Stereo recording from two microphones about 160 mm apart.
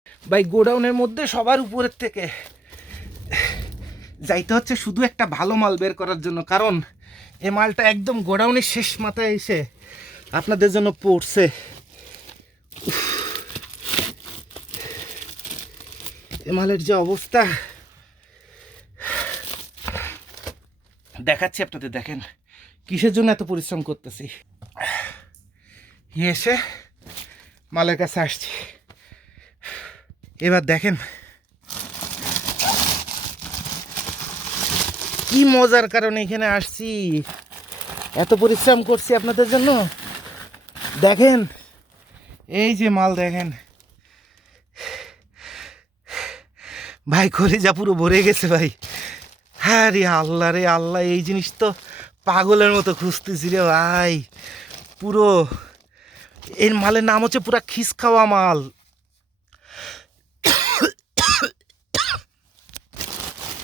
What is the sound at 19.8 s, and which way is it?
Crumpling, 15° left (ahead or behind).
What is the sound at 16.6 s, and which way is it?
Speech, 25° left (ahead or behind).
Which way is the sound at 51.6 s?
10° right (ahead or behind).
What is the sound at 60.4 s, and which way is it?
Cough, 20° right (ahead or behind).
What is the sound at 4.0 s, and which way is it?
Speech, 20° left (ahead or behind).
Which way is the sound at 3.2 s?
20° left (ahead or behind).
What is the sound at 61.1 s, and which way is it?
Cough, centre (ahead or behind).